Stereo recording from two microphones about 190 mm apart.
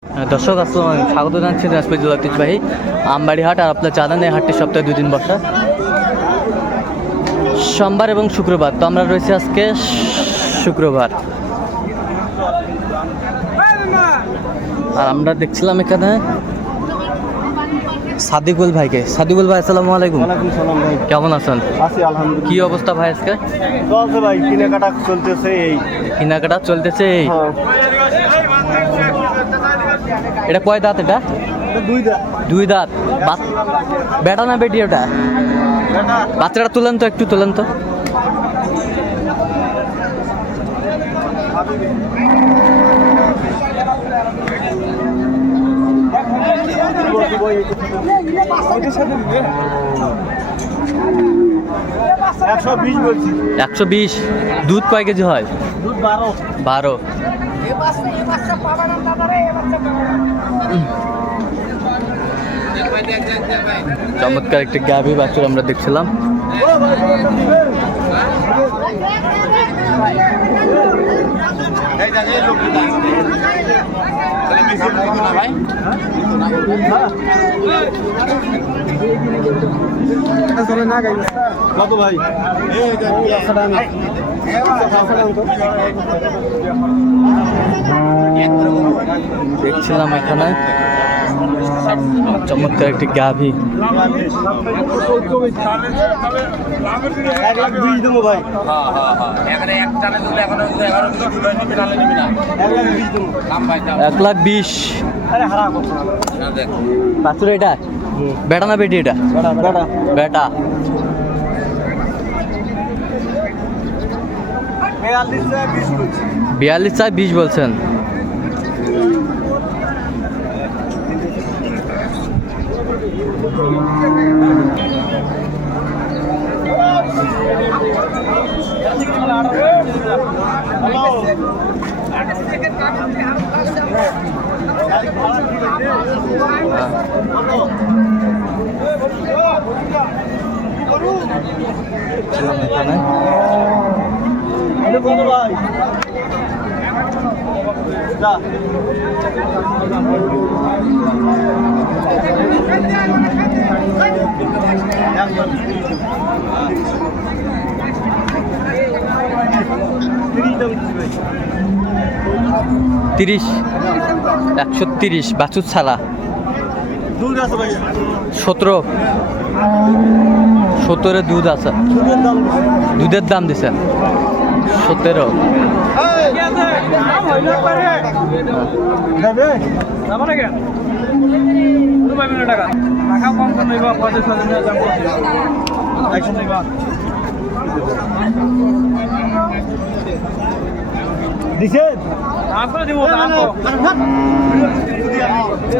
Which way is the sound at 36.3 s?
Centre (ahead or behind).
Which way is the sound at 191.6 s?
45° left (ahead or behind).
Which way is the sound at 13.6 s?
65° left (ahead or behind).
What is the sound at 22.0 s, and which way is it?
A man's voice, 5° left (ahead or behind).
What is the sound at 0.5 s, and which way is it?
A man's voice, 10° left (ahead or behind).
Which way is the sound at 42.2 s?
60° right (ahead or behind).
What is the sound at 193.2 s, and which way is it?
Speech, 25° right (ahead or behind).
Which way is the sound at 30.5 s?
Centre (ahead or behind).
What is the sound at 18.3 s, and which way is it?
Speech, 15° right (ahead or behind).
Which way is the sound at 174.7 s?
Centre (ahead or behind).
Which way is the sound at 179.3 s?
20° left (ahead or behind).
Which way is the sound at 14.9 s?
10° right (ahead or behind).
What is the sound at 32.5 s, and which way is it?
Speech, 5° right (ahead or behind).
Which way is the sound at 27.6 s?
30° right (ahead or behind).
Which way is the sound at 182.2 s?
10° left (ahead or behind).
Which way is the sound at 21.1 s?
5° right (ahead or behind).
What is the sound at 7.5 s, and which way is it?
A man's voice, 5° right (ahead or behind).